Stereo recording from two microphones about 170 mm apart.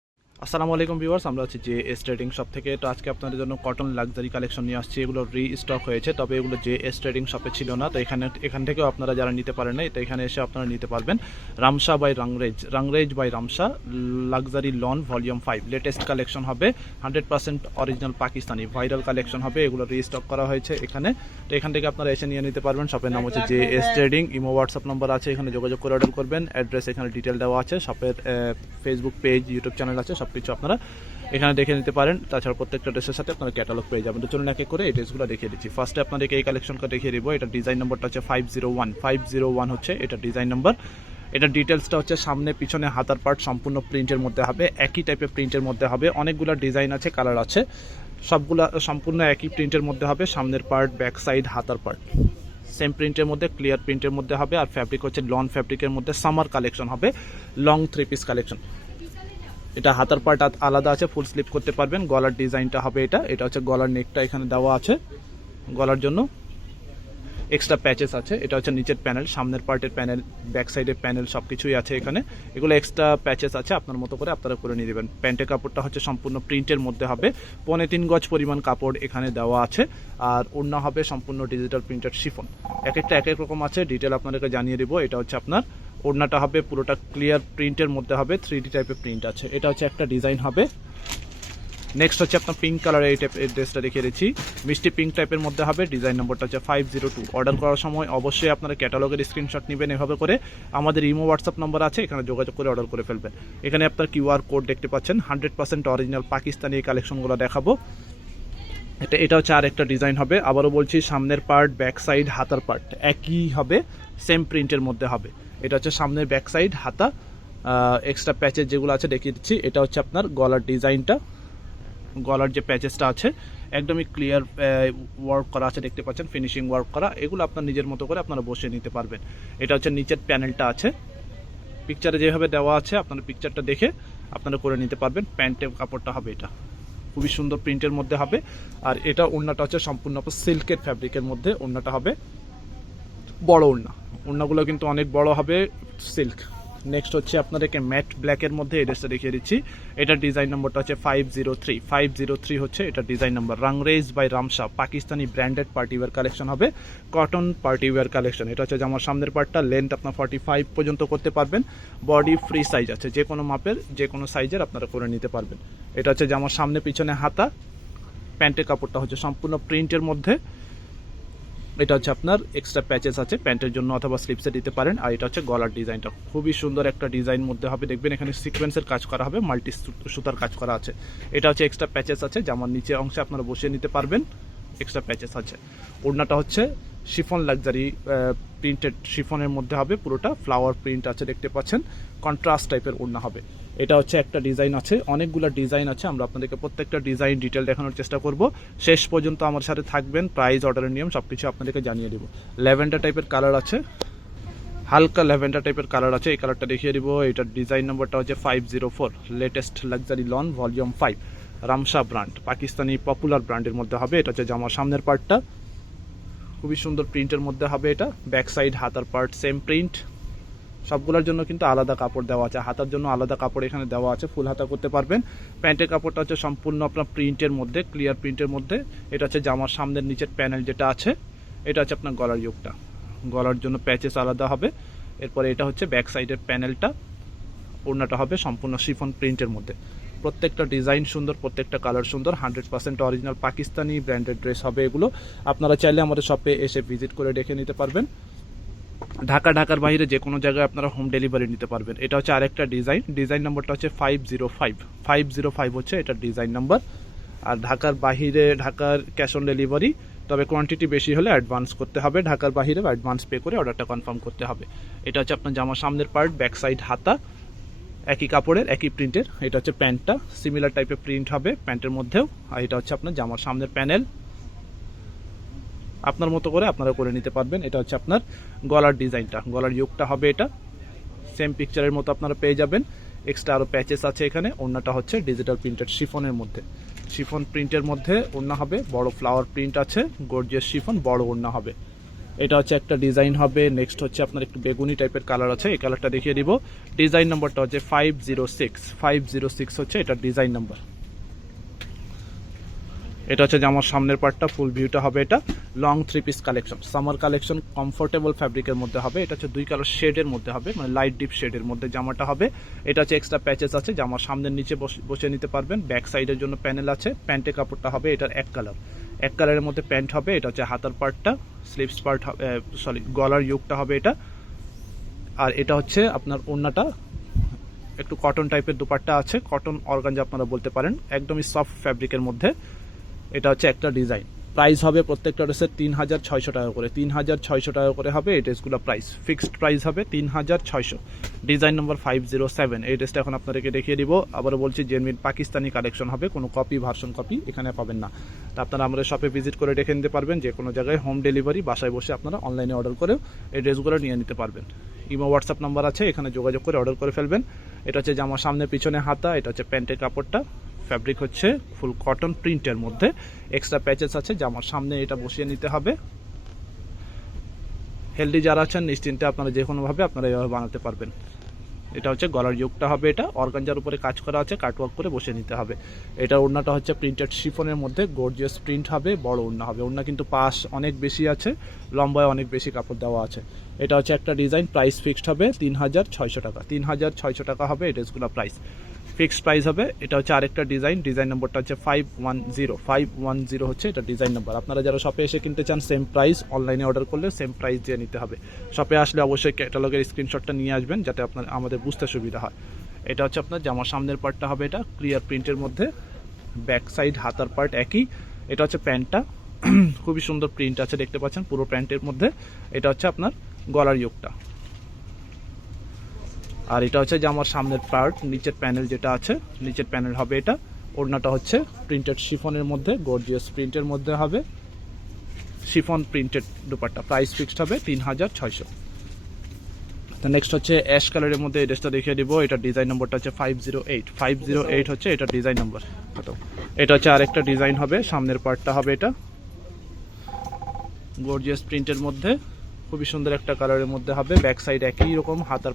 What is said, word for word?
আসসালামু আলাইকুম ভিউয়ার্স, আমরা আছি যে এস ট্রেডিং শপ থেকে। তো আজকে আপনাদের জন্য কটন লাক্সারি কালেকশন নিয়ে আসছি। এগুলো রি স্টক হয়েছে, তবে এগুলো যে এস ট্রেডিং শপে ছিল না। তো এখানে এখান থেকেও আপনারা যারা নিতে পারেন না, তো এখানে এসে আপনারা নিতে পারবেন। Ramsha by Rangrez, Rangrez by Ramsha luxury loan volume five latest collection হবে। Hundred percent original Pakistani viral collection হবে। এগুলো রি স্টক করা হয়েছে এখানে। তো এখান থেকে আপনারা এসে নিয়ে নিতে পারবেন। শপের নাম হচ্ছে যে S trading. Imo WhatsApp number আছে, এখানে যোগাযোগ করে অর্ডার করবেন। অ্যাড্রেস এখানে ডিটেল দেওয়া আছে। শপের ফেসবুক পেজ, ইউটিউব চ্যানেল আছে, সব কিছু আপনারা এখানে দেখে নিতে পারেন। তাছাড়া প্রত্যেকটা ড্রেসের সাথে আপনারা ক্যাটালগ পেয়ে যাবেন। তো চলুন এক এক করে এই ড্রেসগুলো দেখিয়ে দিচ্ছি। ফার্স্টে আপনাদেরকে এই কালেকশনটা দেখিয়ে দিব। এটা ডিজাইন নম্বরটা হচ্ছে five zero one five zero one হচ্ছে এটা ডিজাইন নম্বর। এটা ডিটেলসটা হচ্ছে সামনে পিছনে হাতার পার্ট সম্পূর্ণ প্রিন্টের মধ্যে হবে, একই টাইপের প্রিন্টের মধ্যে হবে। অনেকগুলো ডিজাইন আছে, কালার আছে, সবগুলো সম্পূর্ণ একই প্রিন্টের মধ্যে হবে। সামনের পার্ট, ব্যাক সাইড, হাতার পার্ট সেম প্রিন্টের মধ্যে, ক্লিয়ার প্রিন্টের মধ্যে হবে। আর ফ্যাব্রিক হচ্ছে লন ফ্যাব্রিকের মধ্যে সামার কালেকশন হবে, লং থ্রি পিস কালেকশন। এটা হাতার পার্ট আলাদা আছে, ফুল স্লিপ করতে পারবেন। গলার ডিজাইনটা হবে এটা এটা হচ্ছে গলার নেকটা এখানে দেওয়া আছে। গলার জন্য এক্সট্রা প্যাচেস আছে। এটা হচ্ছে নিচের প্যানেল, সামনের পার্টের প্যানেল, ব্যাক সাইডের প্যানেল সব কিছুই আছে এখানে। এগুলো এক্সট্রা প্যাচেস আছে, আপনার মতো করে আপনারা করে নিয়ে দেবেন। প্যান্টের কাপড়টা হচ্ছে সম্পূর্ণ প্রিন্টের মধ্যে হবে। পৌনে তিন গজ পরিমাণ কাপড় এখানে দেওয়া আছে। আর ওড়না হবে সম্পূর্ণ ডিজিটাল প্রিন্টেড শিফন। এক একটা এক এক রকম আছে, ডিটেল আপনাদেরকে জানিয়ে দেবো। এটা হচ্ছে আপনার ওড়নাটা হবে পুরোটা ক্লিয়ার প্রিন্টের মধ্যে হবে, থ্রি ডি টাইপের প্রিন্ট আছে। এটা হচ্ছে একটা ডিজাইন হবে। নেক্সট হচ্ছে আপনার পিঙ্ক কালারের এই টাইপের ড্রেসটা দেখিয়ে দিচ্ছি। মিষ্টি পিঙ্ক টাইপের মধ্যে হবে। ডিজাইন নম্বরটা হচ্ছে ফাইভ জিরো টু। অর্ডার করার সময় অবশ্যই আপনারা ক্যাটালগের স্ক্রিনশট নেবেন এভাবে করে। আমাদের ইমো হোয়াটসঅ্যাপ নাম্বার আছে, এখানে যোগাযোগ করে অর্ডার করে ফেলবেন। এখানে আপনার কিউআর কোড দেখতে পাচ্ছেন। হান্ড্রেড পার্সেন্ট অরিজিনাল পাকিস্তানি এই কালেকশনগুলো দেখাবো। এটা এটা হচ্ছে আর একটা ডিজাইন হবে। আবারও বলছি, সামনের পার্ট, ব্যাক সাইড, হাতার পার্ট একই হবে, সেম প্রিন্টের মধ্যে হবে। এটা হচ্ছে সামনের ব্যাক সাইড, হাতা, এক্সট্রা প্যাচেস যেগুলো আছে দেখিয়ে দিচ্ছি। এটা হচ্ছে আপনার গলার ডিজাইনটা, গলার যে প্যাচেসটা আছে একদমই ক্লিয়ার ওয়ার্ক করা আছে, দেখতে পাচ্ছেন ফিনিশিং ওয়ার্ক করা। এগুলো আপনার নিজের মতো করে আপনারা বসে নিতে পারবেন। এটা হচ্ছে নিচের প্যানেলটা আছে, পিকচারে যেভাবে দেওয়া আছে আপনারা পিকচারটা দেখে আপনারা করে নিতে পারবেন। প্যান্টের কাপড়টা হবে এটা খুবই সুন্দর প্রিন্টের মধ্যে হবে। আর এটা ওড়নাটা হচ্ছে সম্পূর্ণ সিল্কের ফ্যাব্রিকের মধ্যে ওড়নাটা হবে, বড় ওড়না। ওড়নাগুলো কিন্তু অনেক বড় হবে, সিল্ক। নেক্সট হচ্ছে আপনাদেরকে ম্যাট ব্ল্যাকের মধ্যে এই ড্রেসটা দেখিয়ে দিচ্ছি। এটা ডিজাইন নম্বরটা হচ্ছে five zero three five zero three হচ্ছে এটা design number. Rangrez by Ramsha Pakistani branded party wear collection হবে, কটন পার্টিওয়্যার কালেকশন। এটা হচ্ছে জামার সামনের পার্টটা, লেন্থ আপনার ফর্টি ফাইভ পর্যন্ত করতে পারবেন। বডি ফ্রি সাইজ আছে, যে কোনো মাপের যে কোনো সাইজের আপনারা করে নিতে পারবেন। এটা হচ্ছে জামার সামনে পিছনে হাতা। প্যান্টের কাপড়টা হচ্ছে সম্পূর্ণ প্রিন্টের মধ্যে। এটা হচ্ছে আপনার এক্সট্রা প্যাচেস আছে, প্যান্টের জন্য অথবা স্লিপসে দিতে পারেন। আর এটা হচ্ছে গলার ডিজাইনটা খুবই সুন্দর একটা ডিজাইন মধ্যে হবে। দেখবেন এখানে সিকোয়েন্সের কাজ করা হবে, মাল্টি সুতার কাজ করা আছে। এটা হচ্ছে এক্সট্রা প্যাচেস আছে, জামার নিচে অংশে আপনারা বসিয়ে নিতে পারবেন, এক্সট্রা প্যাচেস আছে। ওড়নাটা হচ্ছে শিফন লাক্সারি প্রিন্টেড শিফনের মধ্যে হবে, পুরোটা ফ্লাওয়ার প্রিন্ট আছে দেখতে পাচ্ছেন, কন্ট্রাস্ট টাইপের ওড়না হবে। এটা হচ্ছে একটা ডিজাইন আছে, অনেকগুলো ডিজাইন আছে। আমরা আপনাদেরকে প্রত্যেকটা ডিজাইন ডিটেল দেখানোর চেষ্টা করব। শেষ পর্যন্ত আমার সাথে থাকবেন। প্রাইস, অর্ডারের নিয়ম সব কিছু আপনাদেরকে জানিয়ে দেবো। ল্যাভেন্ডার টাইপের কালার আছে, হালকা ল্যাভেন্ডার টাইপের কালার আছে, এই কালারটা দেখিয়ে দিব। এটার ডিজাইন নম্বরটা হচ্ছে five zero four latest luxury loan volume five Ramsha brand, Pakistani popular ব্র্যান্ডের মধ্যে হবে। এটা হচ্ছে জামার সামনের পার্টটা, খুবই সুন্দর প্রিন্টের মধ্যে হবে। এটা ব্যাক সাইড, হাতার পার্ট সেম প্রিন্ট। সবগুলোর জন্য কিন্তু আলাদা কাপড় দেওয়া আছে, হাতার জন্য আলাদা কাপড় এখানে দেওয়া আছে, ফুল হাতা করতে পারবেন। প্যান্টের কাপড়টা হচ্ছে সম্পূর্ণ আপনার প্রিন্টের মধ্যে, ক্লিয়ার প্রিন্টের মধ্যে। এটা হচ্ছে জামার সামনের নিচের প্যানেল যেটা আছে। এটা হচ্ছে আপনার গলার ইয়োগটা, গলার জন্য প্যাচেস আলাদা হবে। এরপরে এটা হচ্ছে ব্যাক সাইডের প্যানেলটা। ওড়নাটা হবে সম্পূর্ণ শিফন প্রিন্টের মধ্যে। প্রত্যেকটা ডিজাইন সুন্দর, প্রত্যেকটা কালার সুন্দর, hundred percent original Pakistani branded dress হবে এগুলো। আপনারা চাইলে আমাদের শপে এসে ভিজিট করে দেখে নিতে পারবেন। ঢাকা ঢাকার বাইরে যে কোনো জায়গায় আপনারা হোম ডেলিভারি নিতে পারবেন। এটা হচ্ছে আরেকটা ডিজাইন, ডিজাইন নাম্বারটা হচ্ছে five zero five five zero five হচ্ছে এটা ডিজাইন নাম্বার। আর ঢাকার বাহিরে ঢাকার ক্যাশ অন ডেলিভারি, তবে কোয়ান্টিটি বেশি হলে অ্যাডভান্স করতে হবে। ঢাকার বাহিরে অ্যাডভান্স পে করে অর্ডারটা কনফার্ম করতে হবে। এটা হচ্ছে আপনার জামা সামনের পার্ট, ব্যাক সাইড হাতা, একই কাপড়ের একই প্রিন্টের। এটা হচ্ছে প্যান্টটা, সিমিলার টাইপের প্রিন্ট হবে প্যান্টের মধ্যেও। আর এটা হচ্ছে আপনার জামার সামনের প্যানেল, আপনার মতো করে আপনারা করে নিতে পারবেন। এটা হচ্ছে আপনার গলার ডিজাইনটা, গলার ইয়োগটা হবে এটা সেম পিকচারের মতো আপনারা পেয়ে যাবেন। এক্সট্রা আরও প্যাচেস আছে এখানে। ওড়নাটা হচ্ছে ডিজিটাল প্রিন্টেড শিফনের মধ্যে, শিফন প্রিন্টের মধ্যে ওড়না হবে, বড় ফ্লাওয়ার প্রিন্ট আছে, গর্জিয়াস শিফন, বড় ওড়না হবে। এটা হচ্ছে একটা ডিজাইন হবে। নেক্সট হচ্ছে আপনার একটু বেগুনি টাইপের কালার আছে, এই কালারটা দেখিয়ে দিব। ডিজাইন নাম্বারটা হচ্ছে five zero six five zero six হচ্ছে এটা ডিজাইন নাম্বার। এটা হচ্ছে জামার সামনের পার্টটা, ফুল ভিউটা হবে এটা। Long three piece collection, summer collection, comfortable ফ্যাব্রিকের মধ্যে হবে। এটা হচ্ছে দুই কালার শেডের মধ্যে হবে, মানে লাইট ডিপ শেডের মধ্যে জামাটা হবে। এটা হচ্ছে এক্সট্রা প্যাচেস আছে, জামার সামনের নিচে বসে নিতে পারবেন। ব্যাক সাইডের জন্য প্যানেল আছে। প্যান্টের কাপড়টা হবে এটার এক কালার, এক কালারের মধ্যে প্যান্ট হবে। এটা হচ্ছে হাতার পার্টটা, স্লিভস পার্ট সরি গলার ইয়োগটা হবে এটা। আর এটা হচ্ছে আপনার ওড়নাটা, একটু কটন টাইপের দুপাট্টা আছে, কটন অর্গানজা আপনারা বলতে পারেন, একদমই সফট ফ্যাব্রিকের মধ্যে। এটা হচ্ছে একটা ডিজাইন। প্রাইস হবে প্রত্যেকটা ড্রেসের তিন হাজার ছয়শো টাকা করে, তিন হাজার ছয়শো টাকা করে হবে এই ড্রেসগুলো প্রাইস। ফিক্সড প্রাইস হবে তিন হাজার ছয়শো। Design number five zero seven, এই ড্রেসটা এখন আপনাদেরকে দেখিয়ে দিব। আবারও বলছি জেনুইন পাকিস্তানি কালেকশন হবে, কোনো কপি ভার্সন কপি এখানে পাবেন না। তা আপনারা আমাদের শপে ভিজিট করে দেখে নিতে পারবেন। যে কোনো জায়গায় হোম ডেলিভারি, বাসায় বসে আপনারা অনলাইনে অর্ডার করেও এই ড্রেসগুলো নিয়ে নিতে পারবেন। ইমো হোয়াটসঅ্যাপ নাম্বার আছে, এখানে যোগাযোগ করে অর্ডার করে ফেলবেন। এটা হচ্ছে জামার সামনে পিছনে হাতা। এটা হচ্ছে প্যান্টের কাপড়টা, ফ্যাব্রিক হচ্ছে ফুল কটন প্রিন্টের মধ্যে। এক্সট্রা প্যাচেস আছে, জামার সামনে এটা বসিয়ে নিতে হবে। হেলদি যারা আছেন নিশ্চিন্তে আপনারা যে কোনোভাবে আপনারা এভাবে বানাতে পারবেন। এটা হচ্ছে গলার ইয়োগটা হবে এটা, অর্গানজার উপরে কাজ করা আছে, কাটওয়ার্ক করে বসে নিতে হবে। এটা ওড়নাটা হচ্ছে প্রিন্টেড শিফনের মধ্যে, গর্জিয়াস প্রিন্ট হবে, বড় ওড়না হবে। ওড়না কিন্তু পাশ অনেক বেশি আছে, লম্বায় অনেক বেশি কাপড় দেওয়া আছে। এটা হচ্ছে একটা ডিজাইন। প্রাইস ফিক্সড হবে তিন হাজার ছয়শো টাকা, তিন হাজার ছয়শো টাকা হবে এই ড্রেসগুলো প্রাইস, ফিক্সড প্রাইস হবে। এটা হচ্ছে আরেকটা ডিজাইন, ডিজাইন নম্বরটা হচ্ছে five one zero five one zero হচ্ছে এটা ডিজাইন নাম্বার। আপনারা যারা শপে এসে কিনতে চান সেম প্রাইস, অনলাইনে অর্ডার করলে সেম প্রাইস দিয়ে নিতে হবে। শপে আসলে অবশ্যই ক্যাটালগের স্ক্রিনশটটা নিয়ে আসবেন, যাতে আপনার আমাদের বুঝতে সুবিধা হয়। এটা হচ্ছে আপনার জামার সামনের পার্টটা হবে এটা ক্লিয়ার প্রিন্টের মধ্যে, ব্যাক সাইড হাতার পার্ট একই। এটা হচ্ছে প্যান্টটা, খুবই সুন্দর প্রিন্ট আছে দেখতে পাচ্ছেন পুরো প্যান্টের মধ্যে। এটা হচ্ছে আপনার গলার ইয়োগটা। আর এটা হচ্ছে জামার সামনের পার্ট, নিচের প্যানেল যেটা আছে, নিচের প্যানেল হবে এটা। ওড়নাটা হচ্ছে প্রিন্টেড শিফনের মধ্যে, গর্জিয়াস প্রিন্টের মধ্যে হবে, chiffon printed dupatta. Price fixed হবে তিন হাজার ছয়শো। তো নেক্সট হচ্ছে অ্যাশ কালারের মধ্যে এই ড্রেসটা দেখিয়ে দিব। এটা ডিজাইন নম্বরটা হচ্ছে five zero eight five zero eight হচ্ছে এটা ডিজাইন নম্বর। এটা হচ্ছে আরেকটা ডিজাইন হবে, সামনের পার্টটা হবে এটা গর্জিয়াস প্রিন্টের মধ্যে, খুবই সুন্দর একটা কালারের মধ্যে হবে। ব্যাক সাইড একই রকম, হাতার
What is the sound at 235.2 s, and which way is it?
A man's voice, 10° left (ahead or behind).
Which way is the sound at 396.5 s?
20° left (ahead or behind).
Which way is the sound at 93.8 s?
10° left (ahead or behind).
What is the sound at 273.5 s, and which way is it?
Speech, centre (ahead or behind).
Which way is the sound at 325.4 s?
15° left (ahead or behind).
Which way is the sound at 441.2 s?
Centre (ahead or behind).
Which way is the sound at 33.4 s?
30° left (ahead or behind).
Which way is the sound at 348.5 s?
10° left (ahead or behind).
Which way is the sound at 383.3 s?
35° left (ahead or behind).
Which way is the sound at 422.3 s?
35° left (ahead or behind).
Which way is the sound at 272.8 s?
25° left (ahead or behind).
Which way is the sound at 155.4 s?
20° left (ahead or behind).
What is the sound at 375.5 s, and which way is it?
A man's voice, 15° left (ahead or behind).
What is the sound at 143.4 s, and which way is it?
Speech, 20° left (ahead or behind).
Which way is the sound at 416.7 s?
15° left (ahead or behind).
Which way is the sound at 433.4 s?
15° right (ahead or behind).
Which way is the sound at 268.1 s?
10° left (ahead or behind).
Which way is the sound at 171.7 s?
25° left (ahead or behind).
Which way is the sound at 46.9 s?
15° left (ahead or behind).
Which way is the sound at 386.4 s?
20° left (ahead or behind).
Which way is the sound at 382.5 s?
20° left (ahead or behind).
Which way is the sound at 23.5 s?
10° left (ahead or behind).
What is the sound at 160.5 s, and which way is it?
Speech, 20° right (ahead or behind).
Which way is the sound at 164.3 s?
10° left (ahead or behind).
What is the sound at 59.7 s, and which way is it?
Speech, 35° left (ahead or behind).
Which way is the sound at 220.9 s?
15° left (ahead or behind).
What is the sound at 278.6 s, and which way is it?
Speech, 5° left (ahead or behind).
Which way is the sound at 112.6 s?
35° left (ahead or behind).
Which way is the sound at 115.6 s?
20° left (ahead or behind).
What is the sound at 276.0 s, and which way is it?
Speech, 5° left (ahead or behind).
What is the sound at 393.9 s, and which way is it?
Speech, 30° left (ahead or behind).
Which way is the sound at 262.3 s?
20° left (ahead or behind).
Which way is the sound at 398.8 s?
10° left (ahead or behind).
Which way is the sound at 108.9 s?
15° left (ahead or behind).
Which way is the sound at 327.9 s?
15° left (ahead or behind).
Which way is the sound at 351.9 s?
20° left (ahead or behind).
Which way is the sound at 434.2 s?
5° left (ahead or behind).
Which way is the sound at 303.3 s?
5° left (ahead or behind).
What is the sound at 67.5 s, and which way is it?
Speech, 15° left (ahead or behind).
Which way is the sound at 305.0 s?
5° left (ahead or behind).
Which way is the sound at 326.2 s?
30° left (ahead or behind).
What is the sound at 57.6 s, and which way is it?
Speech, 20° left (ahead or behind).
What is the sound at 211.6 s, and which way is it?
A man's voice, 10° left (ahead or behind).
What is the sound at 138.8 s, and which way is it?
Speech, 20° left (ahead or behind).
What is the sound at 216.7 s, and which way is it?
A man's voice, 15° left (ahead or behind).